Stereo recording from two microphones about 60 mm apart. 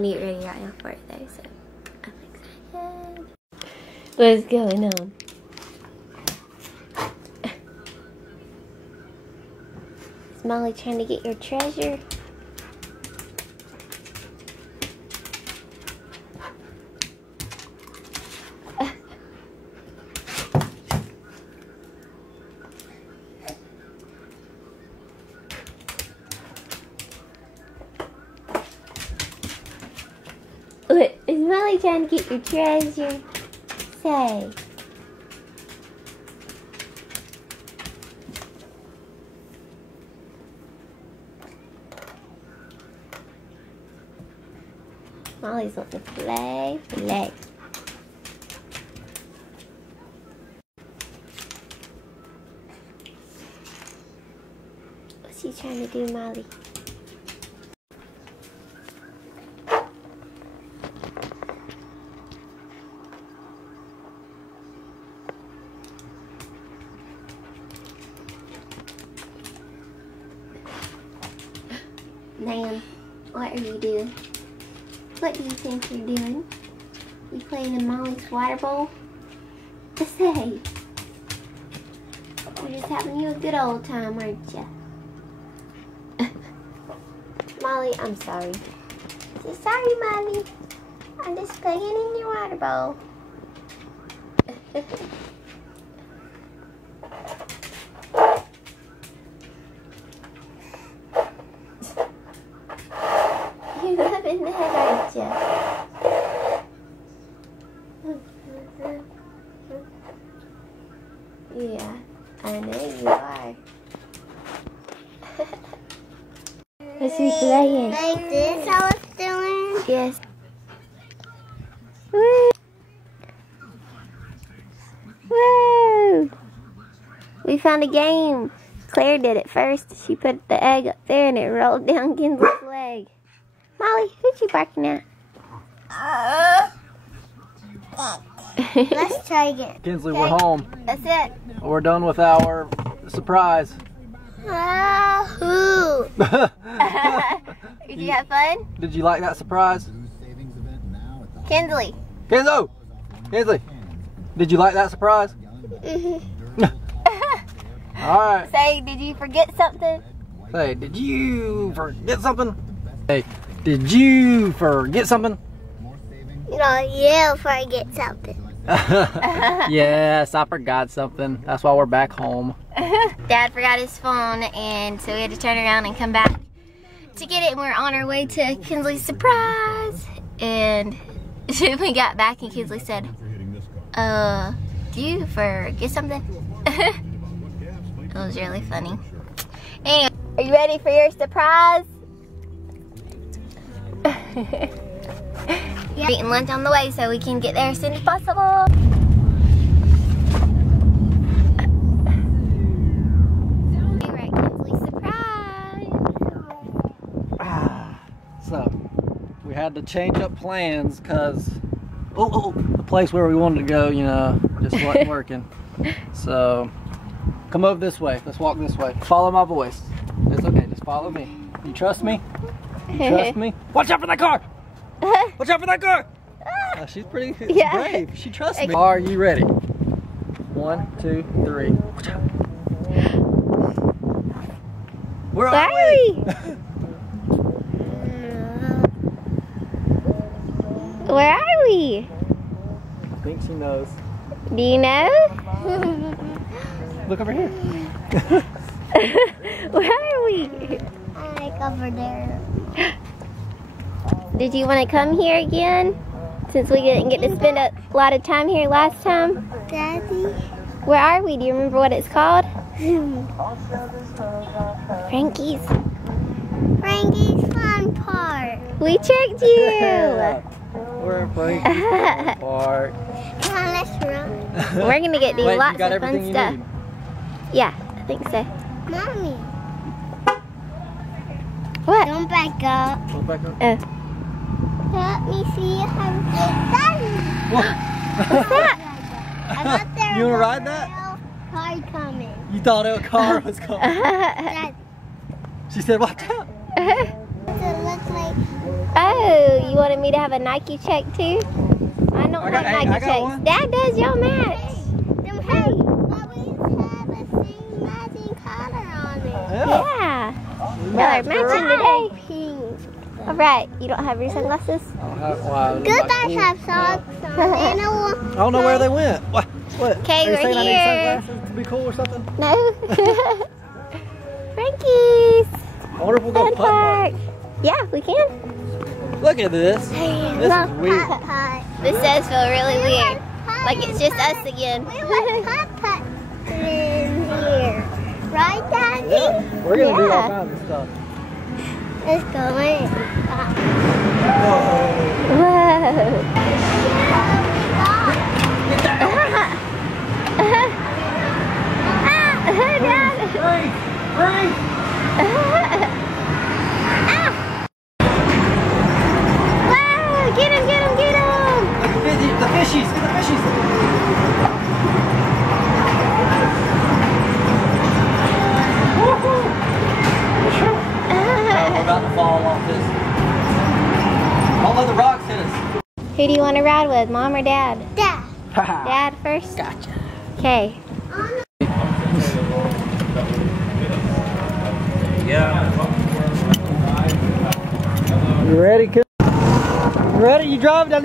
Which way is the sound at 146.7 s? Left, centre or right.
Right.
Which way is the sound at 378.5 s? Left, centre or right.
Left.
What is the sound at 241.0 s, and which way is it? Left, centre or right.
A child's voice, centre.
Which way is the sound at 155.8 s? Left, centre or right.
Centre.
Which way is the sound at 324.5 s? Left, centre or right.
Centre.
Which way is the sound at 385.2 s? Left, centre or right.
Centre.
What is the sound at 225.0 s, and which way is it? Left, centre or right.
Speech, centre.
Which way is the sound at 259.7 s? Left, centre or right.
Centre.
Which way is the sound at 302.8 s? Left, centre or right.
Centre.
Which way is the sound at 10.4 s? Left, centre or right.
Centre.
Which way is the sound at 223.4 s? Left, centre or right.
Left.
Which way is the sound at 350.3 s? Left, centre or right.
Right.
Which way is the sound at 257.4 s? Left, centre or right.
Centre.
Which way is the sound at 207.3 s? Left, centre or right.
Left.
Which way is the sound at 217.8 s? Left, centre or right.
Left.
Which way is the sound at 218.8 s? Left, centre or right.
Centre.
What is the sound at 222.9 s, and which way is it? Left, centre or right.
Speech, centre.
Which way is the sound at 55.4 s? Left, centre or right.
Centre.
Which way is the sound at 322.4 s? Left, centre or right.
Right.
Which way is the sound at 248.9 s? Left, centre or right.
Left.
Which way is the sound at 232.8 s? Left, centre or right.
Centre.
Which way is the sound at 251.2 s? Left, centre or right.
Centre.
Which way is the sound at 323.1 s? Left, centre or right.
Right.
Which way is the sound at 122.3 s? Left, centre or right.
Centre.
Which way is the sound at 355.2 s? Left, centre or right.
Centre.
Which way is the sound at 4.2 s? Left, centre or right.
Centre.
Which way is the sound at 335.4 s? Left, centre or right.
Centre.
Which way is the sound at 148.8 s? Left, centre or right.
Centre.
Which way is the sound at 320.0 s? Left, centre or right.
Centre.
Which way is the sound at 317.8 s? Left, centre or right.
Centre.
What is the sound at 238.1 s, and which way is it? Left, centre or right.
Music, centre.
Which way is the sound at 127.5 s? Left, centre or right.
Left.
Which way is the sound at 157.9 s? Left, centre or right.
Right.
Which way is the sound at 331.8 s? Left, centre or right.
Centre.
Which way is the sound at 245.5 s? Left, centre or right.
Centre.